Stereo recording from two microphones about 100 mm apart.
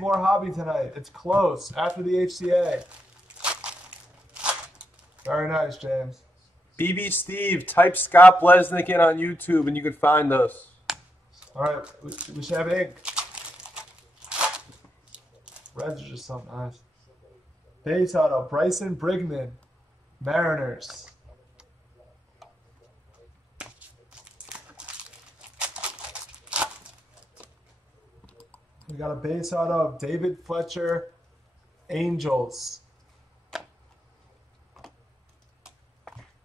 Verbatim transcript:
More hobby tonight. It's close after the H C A. Very nice, James. B B Steve, type Scott Blesnick in on YouTube and you can find us. All right, we, we should have ink. Reds are just so nice. Base auto, Bryson Brigman, Mariners. We got a base auto of David Fletcher, Angels.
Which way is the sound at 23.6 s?
10° right (ahead or behind).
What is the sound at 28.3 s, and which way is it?
Typing, 10° left (ahead or behind).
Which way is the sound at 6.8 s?
20° left (ahead or behind).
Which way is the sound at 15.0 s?
10° right (ahead or behind).